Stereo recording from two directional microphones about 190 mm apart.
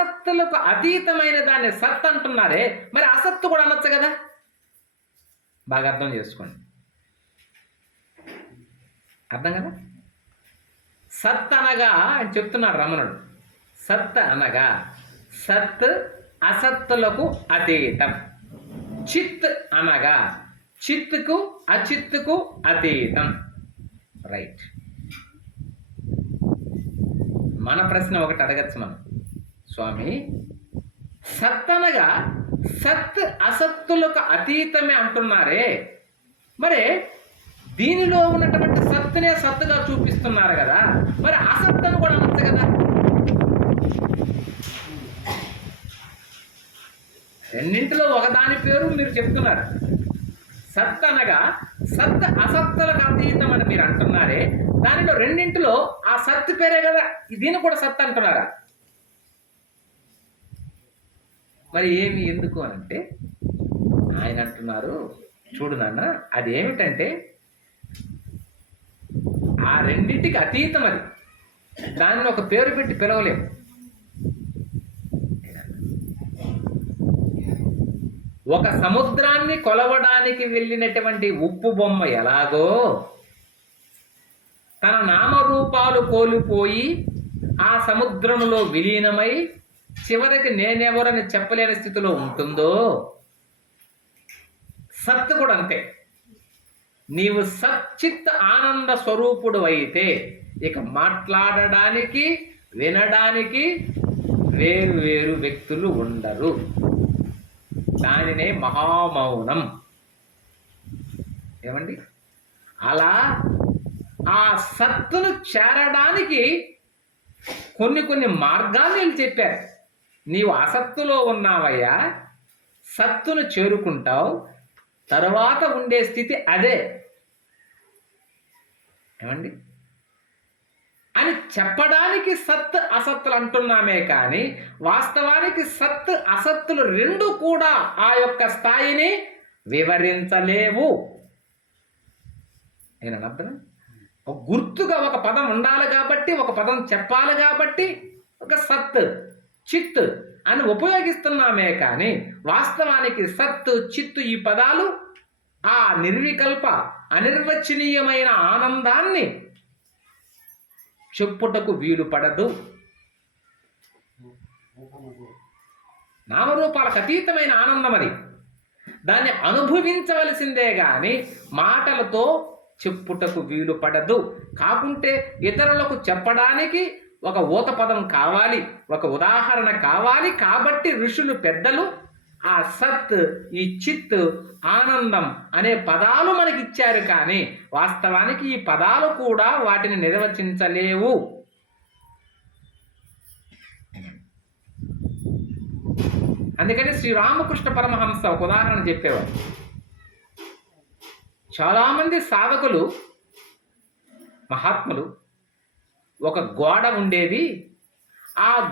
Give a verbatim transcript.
సత్తులకు అతీతమైన దాన్ని సత్ అంటున్నారే, మరి అసత్తు కూడా అనొచ్చు కదా. బాగా అర్థం చేసుకోండి, అర్థం కదా. సత్ అనగా అని చెప్తున్నాడు రమణుడు. సత్ అనగా సత్ అసత్తులకు అతీతం. చిత్ అనగా చిత్తుకు అచిత్తుకు అతీతం. రైట్. మన ప్రశ్న ఒకటి అడగచ్చు మనం, స్వామి సత్ అనగా సత్ అసత్తులకు అతీతమే అంటున్నారే, మరి దీనిలో ఉన్నటువంటి సత్తునే సత్తుగా చూపిస్తున్నారు కదా, మరి అసత్తును కూడా అనొచ్చు కదా. రెండింటిలో ఒకదాని పేరు మీరు చెప్తున్నారు. సత్ అనగా సత్ అసత్తులకు అతీతం అని మీరు అంటున్నారే, దానిలో రెండింటిలో ఆ సత్ పేరే కదా, దీన్ని కూడా సత్ అంటున్నారా? మరి ఏమి ఎందుకు అంటే ఆయన అంటున్నారు, చూడు నాన్న, అది ఏమిటంటే ఆ రెండింటికి అతీతం అది, దాన్ని ఒక పేరు పెట్టి పిలవలేము. ఒక సముద్రాన్ని కొలవడానికి వెళ్ళినటువంటి ఉప్పు బొమ్మ ఎలాగో తన నామరూపాలు కోల్పోయి ఆ సముద్రంలో విలీనమై చివరికి నేనెవరని చెప్పలేని స్థితిలో ఉంటుందో, సత్ కూడా అంతే. నీవు సచ్చిత్ ఆనంద స్వరూపుడు అయితే ఇక మాట్లాడడానికి వినడానికి వేరు వేరు వ్యక్తులు ఉండరు. దానినే మహామౌనం. ఏమండి, అలా ఆ సత్తును చేరడానికి కొన్ని కొన్ని మార్గాలు వీళ్ళు చెప్పారు. నీవు అసత్తులో ఉన్నావయ్యా, సత్తును చేరుకుంటావు, తర్వాత ఉండే స్థితి అదే ఏమండి అని చెప్పడానికి సత్ అసత్తులు అంటున్నామే కానీ వాస్తవానికి సత్ అసత్తులు రెండు కూడా ఆ యొక్క స్థాయిని వివరించలేవు. నేను అర్థం, ఒక గుర్తుగా ఒక పదం ఉండాలి కాబట్టి, ఒక పదం చెప్పాలి కాబట్టి ఒక సత్ చిత్ అని ఉపయోగిస్తున్నామే కానీ వాస్తవానికి సత్ చిత్తు ఈ పదాలు ఆ నిర్వికల్ప అనిర్వచనీయమైన ఆనందాన్ని చెప్పుటకు వీలు పడదు. నామరూపాలకు అతీతమైన ఆనందం అది, దాన్ని అనుభవించవలసిందే కానీ మాటలతో చెప్పుటకు వీలు పడదు. కాకుంటే ఇతరులకు చెప్పడానికి ఒక ఊత పదం కావాలి, ఒక ఉదాహరణ కావాలి. కాబట్టి ఋషులు పెద్దలు ఆ సత్ ఈ చిత్ ఆనందం అనే పదాలు మనకి ఇచ్చారు కానీ వాస్తవానికి ఈ పదాలు కూడా వాటిని నిర్వచించలేవు. అందుకని శ్రీరామకృష్ణ పరమహంస ఒక ఉదాహరణ చెప్పేవారు. చాలామంది సాధకులు మహాత్ములు ఒక గోడ ఉండేది, ఆ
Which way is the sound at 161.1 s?
35° right (ahead or behind).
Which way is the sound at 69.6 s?
35° right (ahead or behind).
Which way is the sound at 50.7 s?
35° right (ahead or behind).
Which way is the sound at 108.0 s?
35° right (ahead or behind).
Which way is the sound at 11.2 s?
35° right (ahead or behind).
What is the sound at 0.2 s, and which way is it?
A woman's voice, 35° right (ahead or behind).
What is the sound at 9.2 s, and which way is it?
A woman's voice, 35° right (ahead or behind).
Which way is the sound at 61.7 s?
35° right (ahead or behind).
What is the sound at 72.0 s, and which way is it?
Speech, 35° right (ahead or behind).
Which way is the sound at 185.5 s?
35° right (ahead or behind).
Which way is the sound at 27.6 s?
35° right (ahead or behind).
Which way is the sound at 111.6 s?
35° right (ahead or behind).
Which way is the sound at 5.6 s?
35° right (ahead or behind).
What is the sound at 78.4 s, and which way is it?
Speech, 35° right (ahead or behind).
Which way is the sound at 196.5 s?
35° right (ahead or behind).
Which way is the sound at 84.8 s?
35° right (ahead or behind).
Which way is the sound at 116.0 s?
35° right (ahead or behind).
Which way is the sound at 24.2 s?
35° right (ahead or behind).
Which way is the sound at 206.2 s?
35° right (ahead or behind).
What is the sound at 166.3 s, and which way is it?
Speech, 35° right (ahead or behind).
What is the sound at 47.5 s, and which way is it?
Speech, 35° right (ahead or behind).